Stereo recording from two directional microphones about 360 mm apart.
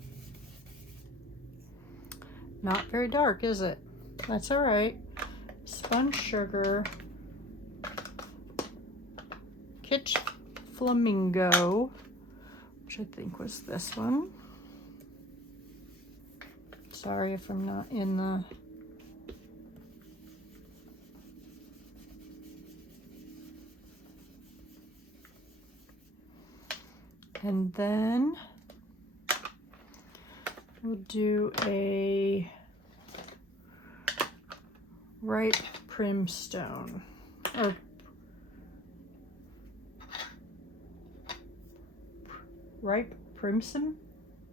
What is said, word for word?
Not very dark, is it? That's all right. Spun Sugar, Kitsch Flamingo, which I think was this one. Sorry if I'm not in the and then we'll do a Ripe Primstone, or Ripe Primson,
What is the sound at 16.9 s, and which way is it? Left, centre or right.
Speech, centre.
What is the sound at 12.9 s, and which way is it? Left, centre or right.
Speech, centre.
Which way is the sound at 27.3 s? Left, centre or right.
Centre.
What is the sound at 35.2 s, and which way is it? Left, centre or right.
Speech, centre.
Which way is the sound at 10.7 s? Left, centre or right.
Centre.